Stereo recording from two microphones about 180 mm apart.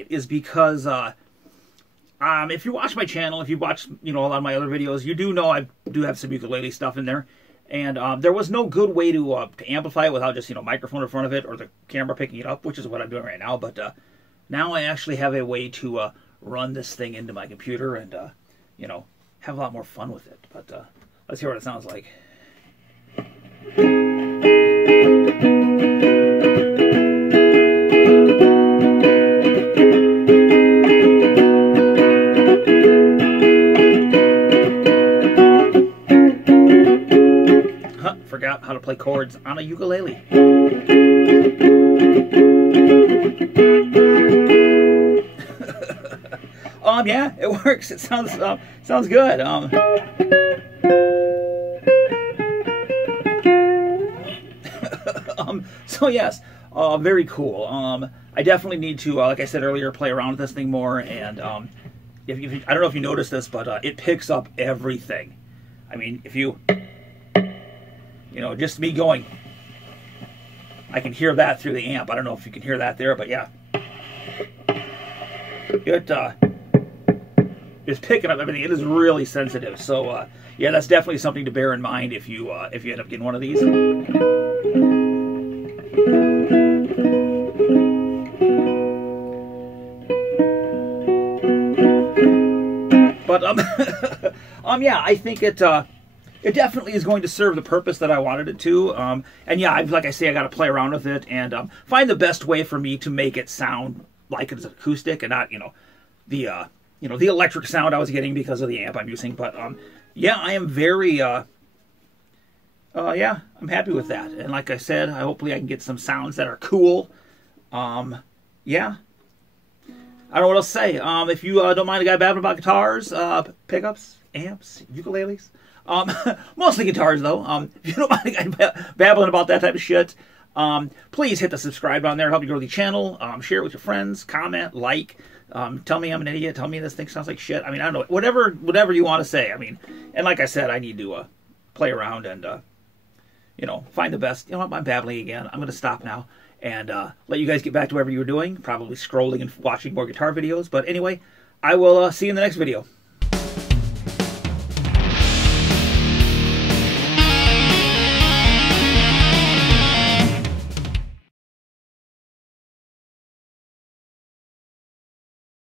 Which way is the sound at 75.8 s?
Centre (ahead or behind).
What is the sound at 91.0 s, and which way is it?
Music, 50° left (ahead or behind).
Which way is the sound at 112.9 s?
Centre (ahead or behind).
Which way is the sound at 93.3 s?
Centre (ahead or behind).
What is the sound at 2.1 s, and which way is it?
A man's voice, centre (ahead or behind).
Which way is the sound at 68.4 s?
Centre (ahead or behind).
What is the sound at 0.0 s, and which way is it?
A man's voice, centre (ahead or behind).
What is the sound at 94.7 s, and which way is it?
Speech, 10° left (ahead or behind).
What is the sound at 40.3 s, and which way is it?
Music, 45° left (ahead or behind).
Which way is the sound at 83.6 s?
50° left (ahead or behind).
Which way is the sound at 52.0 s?
50° left (ahead or behind).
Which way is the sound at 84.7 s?
50° left (ahead or behind).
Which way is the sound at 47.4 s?
Centre (ahead or behind).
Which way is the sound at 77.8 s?
Centre (ahead or behind).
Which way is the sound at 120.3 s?
Centre (ahead or behind).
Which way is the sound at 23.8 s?
50° left (ahead or behind).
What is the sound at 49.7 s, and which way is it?
Music, 45° left (ahead or behind).